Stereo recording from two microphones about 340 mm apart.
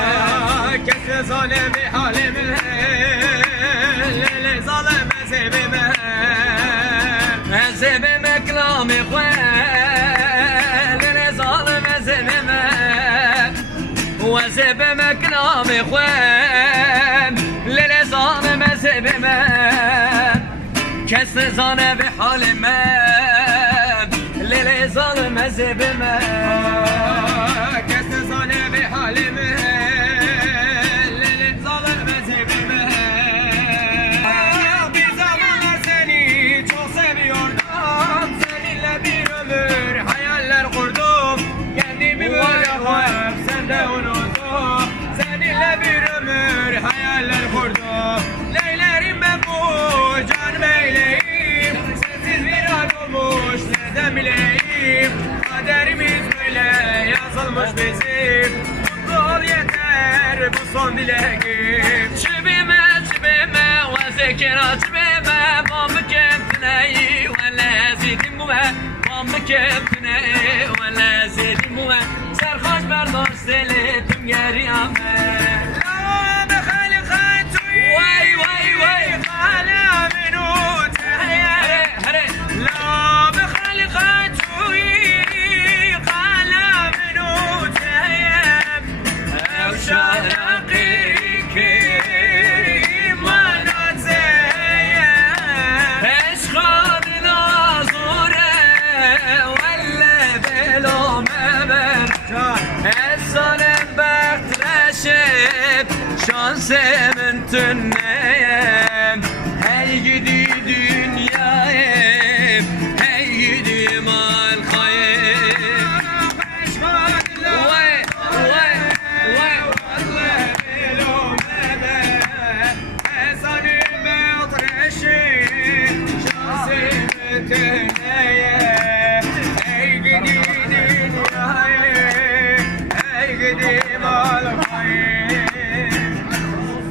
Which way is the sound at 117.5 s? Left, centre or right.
Left.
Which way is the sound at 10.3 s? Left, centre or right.
Centre.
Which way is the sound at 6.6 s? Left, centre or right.
Centre.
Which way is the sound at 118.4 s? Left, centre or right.
Left.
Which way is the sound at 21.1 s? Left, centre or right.
Centre.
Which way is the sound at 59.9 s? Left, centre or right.
Centre.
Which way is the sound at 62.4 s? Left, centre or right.
Centre.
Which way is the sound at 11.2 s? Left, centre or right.
Centre.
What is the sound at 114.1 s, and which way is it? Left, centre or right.
Music, left.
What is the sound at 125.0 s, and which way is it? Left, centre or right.
Music, left.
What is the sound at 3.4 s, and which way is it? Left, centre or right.
Music, centre.